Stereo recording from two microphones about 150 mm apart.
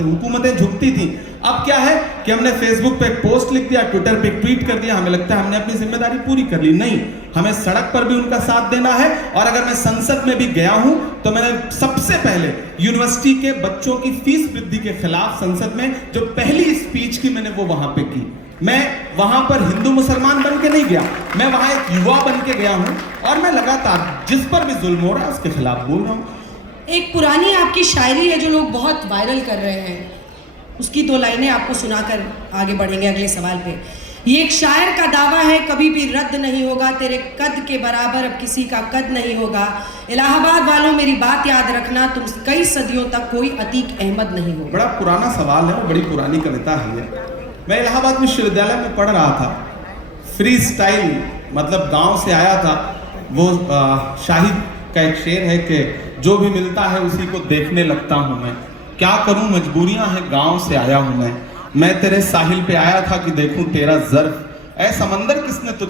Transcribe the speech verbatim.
हुकूमतें झुकती थी। अब क्या है कि हमने फेसबुक पे पोस्ट लिख दिया, ट्विटर पे ट्वीट कर दिया, हमें लगता है हमने अपनी जिम्मेदारी पूरी कर ली। नहीं, हमें सड़क पर भी उनका साथ देना है। और अगर मैं संसद में भी गया हूं तो मैंने सबसे पहले यूनिवर्सिटी के बच्चों की फीस वृद्धि के खिलाफ संसद में जो पहली स्पीच की मैंने वो वहां पे की। मैं वहां पर हिंदू मुसलमान बन के नहीं गया, मैं वहां एक युवा बन के गया हूं और मैं लगातार जिस पर भी जुल्म हो रहा है उसके खिलाफ बोल रहा हूं। एक पुरानी आपकी शायरी है जो लोग बहुत वायरल कर रहे हैं, उसकी दो लाइनें आपको सुनाकर आगे बढ़ेंगे अगले सवाल पे। ये एक शायर का दावा है कभी भी रद्द नहीं होगा, तेरे कद के बराबर अब किसी का कद नहीं होगा। इलाहाबाद वालों मेरी बात याद रखना, तुम कई सदियों तक कोई अतीक अहमद नहीं हो। बड़ा पुराना सवाल है और बड़ी पुरानी कविता है। मैं इलाहाबाद विश्वविद्यालय में पढ़ रहा था, फ्री स्टाइल मतलब गांव से आया था। वो शाहिद का एक शेर है कि जो भी मिलता है उसी को देखने लगता हूं मैं, क्या करूं मजबूरियां हैं गांव से आया हूं मैं। मैं तेरे साहिल पे आया था कि देखूं तेरा ज़र्फ, ऐ समंदर किसने तुझ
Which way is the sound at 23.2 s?
50° right (ahead or behind).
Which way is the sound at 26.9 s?
50° right (ahead or behind).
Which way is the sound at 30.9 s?
55° right (ahead or behind).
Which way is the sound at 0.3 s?
55° right (ahead or behind).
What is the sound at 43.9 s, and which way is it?
A man's voice, 55° right (ahead or behind).